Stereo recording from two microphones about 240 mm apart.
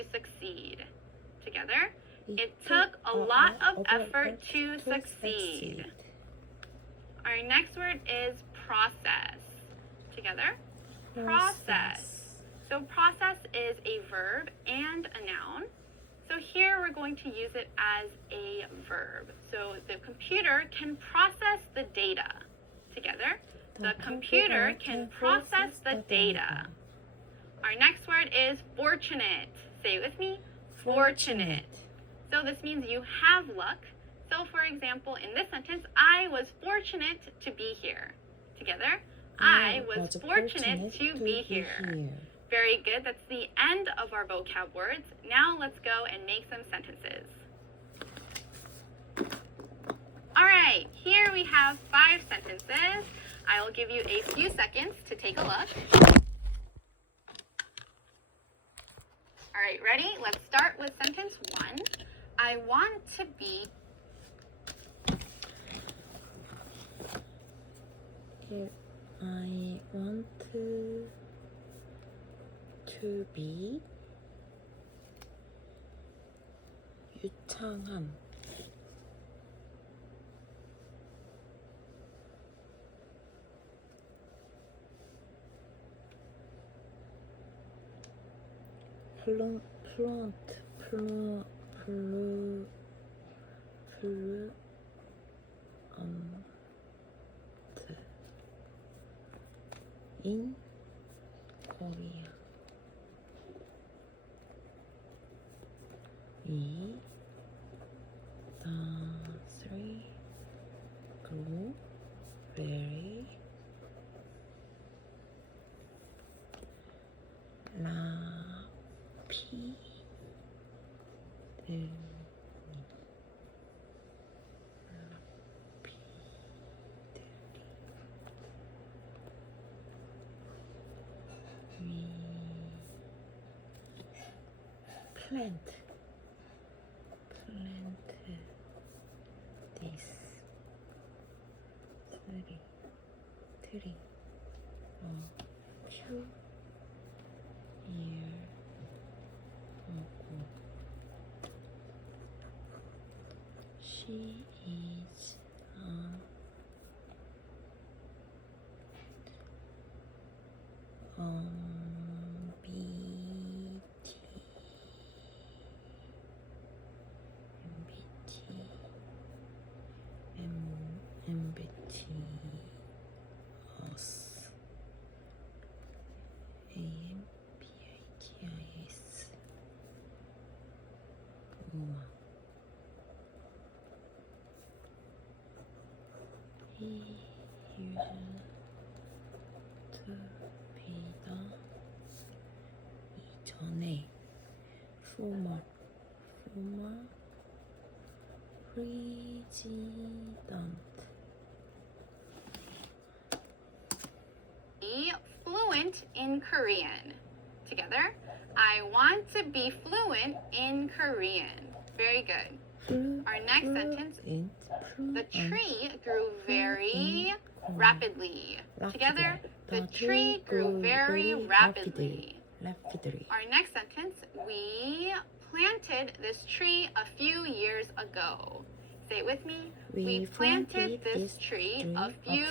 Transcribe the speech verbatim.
succeed. Together. It took a lot of effort to succeed. Our next word is process. Together. Process. So process is a verb and a noun. So here we're going to use it as a verb. So the computer can process the data. Together. The computer can process the data. Our next word is fortunate. Say it with me. Fortunate. So this means you have luck. So for example, in this sentence, I was fortunate to be here. Together. I was fortunate to be here. Very good. That's the end of our vocab words. Now let's go and make some sentences. All right, here we have five sentences. I will give you a few seconds to take a look. All right, ready? Let's start with sentence one. I want to be. I want to, to be 유창한. 플루, 플루언트, 플루, 플루, 플루, 음, in Korea. We the three go very rapidly. Plant, plant this three, three, or two year ago. She is um, um He used to be the 이전에 former former president. Be fluent in Korean. Together. I want to be fluent in Korean. Very good. Our next sentence, the tree grew very rapidly. Together, the tree grew very rapidly. Our next sentence, we planted this tree a few years ago. Say it with me. We planted this tree a few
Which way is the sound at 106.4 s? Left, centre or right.
Centre.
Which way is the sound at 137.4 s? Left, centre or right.
Centre.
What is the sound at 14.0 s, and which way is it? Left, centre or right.
A woman's voice, centre.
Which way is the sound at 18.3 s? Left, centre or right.
Centre.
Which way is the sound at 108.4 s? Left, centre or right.
Centre.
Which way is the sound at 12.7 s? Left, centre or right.
Centre.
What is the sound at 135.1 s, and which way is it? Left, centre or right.
Speech, centre.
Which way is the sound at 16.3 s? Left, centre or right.
Centre.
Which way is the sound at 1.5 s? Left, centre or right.
Centre.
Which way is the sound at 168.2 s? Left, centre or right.
Centre.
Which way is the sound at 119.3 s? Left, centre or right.
Centre.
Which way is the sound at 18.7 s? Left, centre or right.
Centre.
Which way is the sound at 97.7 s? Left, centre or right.
Centre.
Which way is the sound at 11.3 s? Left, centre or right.
Centre.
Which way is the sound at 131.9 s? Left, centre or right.
Centre.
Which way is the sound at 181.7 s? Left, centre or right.
Centre.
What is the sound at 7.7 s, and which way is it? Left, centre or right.
A woman's voice, centre.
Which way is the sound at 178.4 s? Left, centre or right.
Centre.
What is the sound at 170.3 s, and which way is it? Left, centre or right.
Music, centre.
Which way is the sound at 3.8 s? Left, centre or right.
Centre.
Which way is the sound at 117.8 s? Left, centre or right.
Right.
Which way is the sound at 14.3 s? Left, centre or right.
Centre.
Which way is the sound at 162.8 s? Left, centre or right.
Centre.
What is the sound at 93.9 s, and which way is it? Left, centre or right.
Speech, centre.